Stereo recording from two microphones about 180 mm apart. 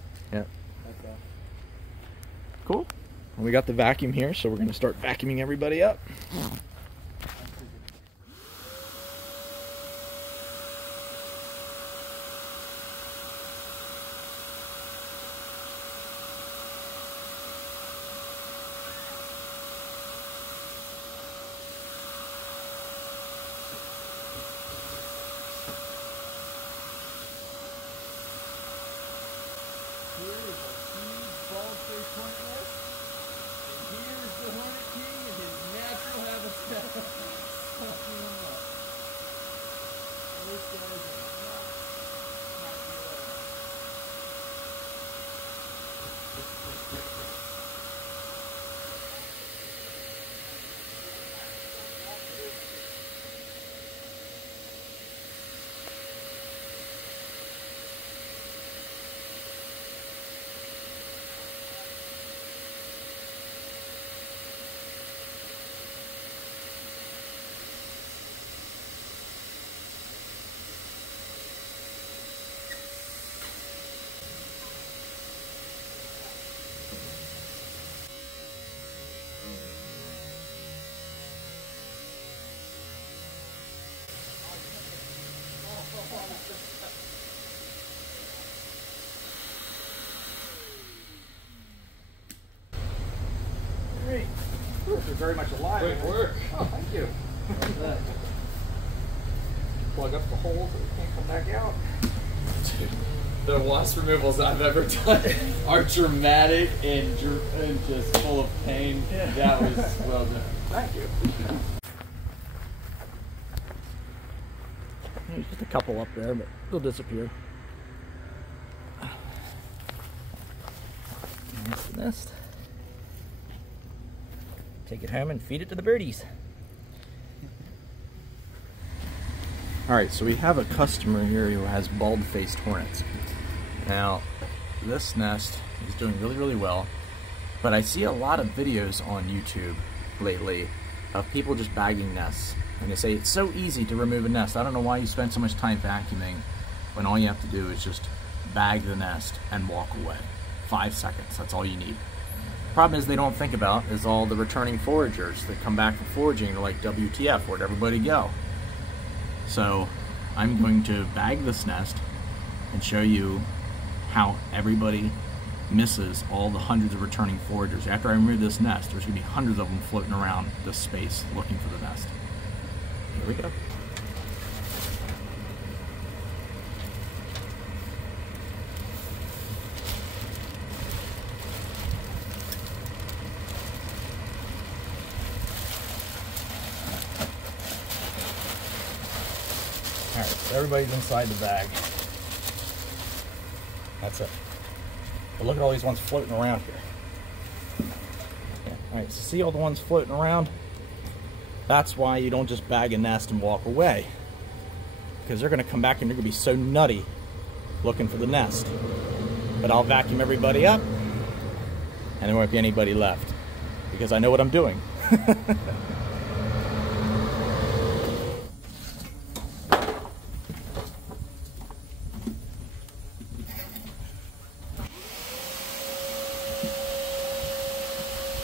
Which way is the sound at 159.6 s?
25° right (ahead or behind).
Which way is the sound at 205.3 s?
45° right (ahead or behind).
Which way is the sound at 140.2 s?
20° right (ahead or behind).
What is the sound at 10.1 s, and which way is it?
Vacuum cleaner, 15° left (ahead or behind).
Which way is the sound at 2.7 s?
15° right (ahead or behind).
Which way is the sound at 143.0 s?
25° right (ahead or behind).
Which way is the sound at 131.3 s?
25° right (ahead or behind).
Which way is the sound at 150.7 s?
25° right (ahead or behind).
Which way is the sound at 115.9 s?
Centre (ahead or behind).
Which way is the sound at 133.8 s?
15° right (ahead or behind).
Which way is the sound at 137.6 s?
25° right (ahead or behind).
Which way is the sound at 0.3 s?
15° right (ahead or behind).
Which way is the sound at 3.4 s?
5° left (ahead or behind).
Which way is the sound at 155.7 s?
20° right (ahead or behind).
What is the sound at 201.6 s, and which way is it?
Speech, 30° right (ahead or behind).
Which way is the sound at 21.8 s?
10° left (ahead or behind).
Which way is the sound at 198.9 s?
30° right (ahead or behind).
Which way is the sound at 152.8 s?
25° right (ahead or behind).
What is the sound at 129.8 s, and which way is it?
Speech, 20° right (ahead or behind).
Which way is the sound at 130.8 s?
40° right (ahead or behind).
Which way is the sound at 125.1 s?
5° right (ahead or behind).